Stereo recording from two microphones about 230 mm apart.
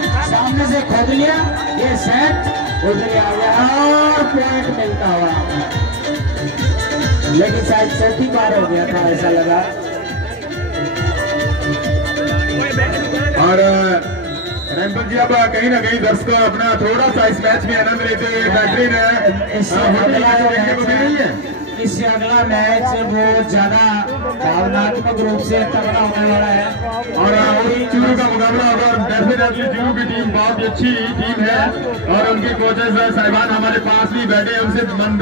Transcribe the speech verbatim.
सामने से खोद लिया, ये सेट उधर आ गया और पॉइंट मिलता हुआ, लेकिन शायद चौथी बार हो गया था ऐसा लगा। और रैंपल जी अब कहीं ना कहीं दर्शक अपना थोड़ा सा इस मैच में आनंद लेते हुए बेहतरीन है। इससे अगला मैच वो ज्यादा भावनात्मक रूप से तगड़ा होने वाला है और चूरू का मुकाबला होगा। डेफिनेटली चूरू की टीम बहुत ही अच्छी टीम है और उनके कोचेस साहिबान हमारे पास भी बैठे, उनसे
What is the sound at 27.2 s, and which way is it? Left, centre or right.
A man's voice, right.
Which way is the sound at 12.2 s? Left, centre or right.
Right.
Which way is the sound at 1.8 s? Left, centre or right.
Right.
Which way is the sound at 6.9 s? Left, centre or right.
Right.